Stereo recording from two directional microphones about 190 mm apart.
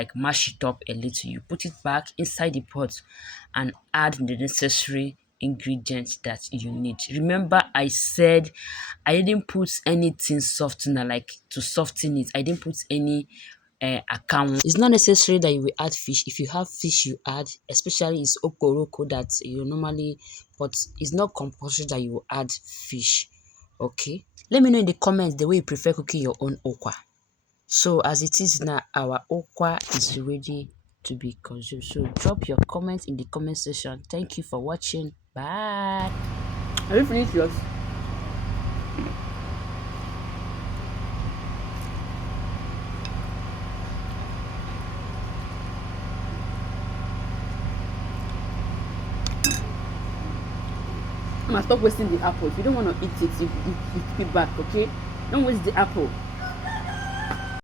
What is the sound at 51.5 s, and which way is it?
Speech, 15° left (ahead or behind).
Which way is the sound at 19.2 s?
20° left (ahead or behind).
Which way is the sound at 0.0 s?
5° left (ahead or behind).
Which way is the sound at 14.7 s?
25° left (ahead or behind).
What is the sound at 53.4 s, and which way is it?
Speech, 15° left (ahead or behind).